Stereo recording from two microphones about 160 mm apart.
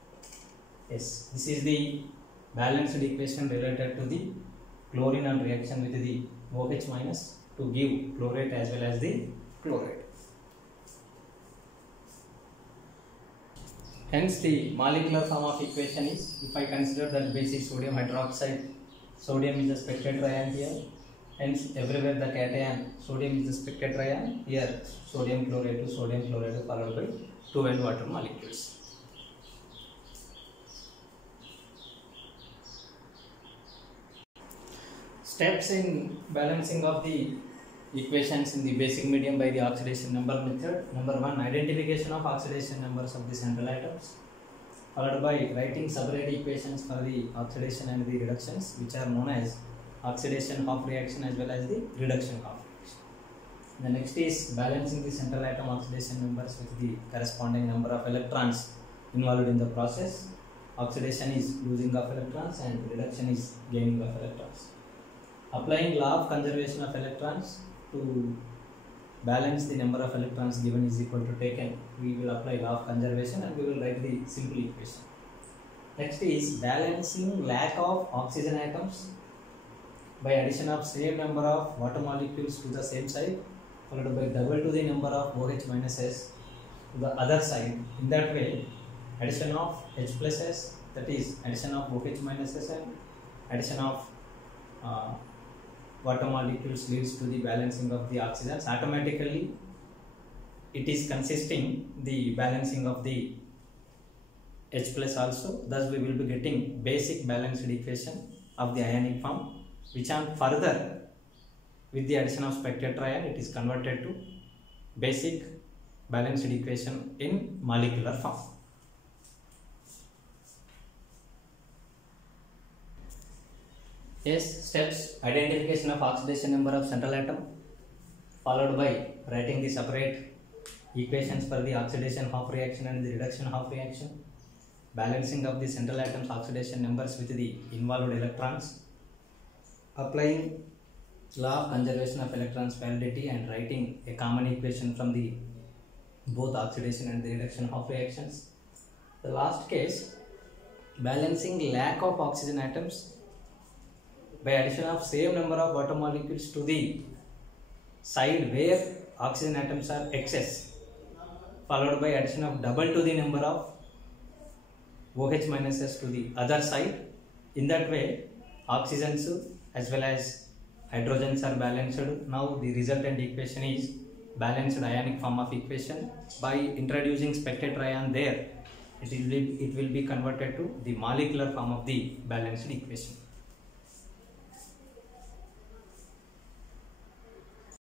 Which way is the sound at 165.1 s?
10° left (ahead or behind).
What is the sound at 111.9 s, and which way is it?
Speech, centre (ahead or behind).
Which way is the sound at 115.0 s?
Centre (ahead or behind).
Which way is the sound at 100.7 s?
5° left (ahead or behind).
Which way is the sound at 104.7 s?
10° left (ahead or behind).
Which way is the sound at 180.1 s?
Centre (ahead or behind).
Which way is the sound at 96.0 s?
15° left (ahead or behind).